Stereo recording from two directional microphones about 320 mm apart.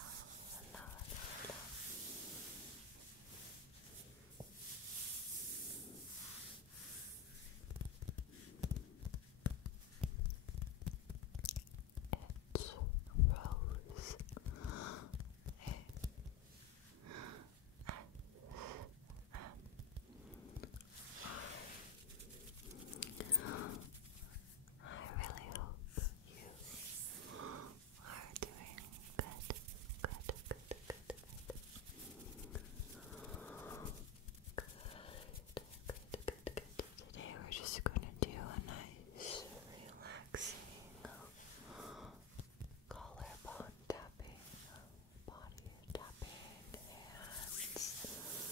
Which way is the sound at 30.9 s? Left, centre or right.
Centre.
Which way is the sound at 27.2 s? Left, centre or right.
Right.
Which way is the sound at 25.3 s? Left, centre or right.
Left.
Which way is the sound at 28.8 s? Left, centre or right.
Right.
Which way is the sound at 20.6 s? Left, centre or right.
Left.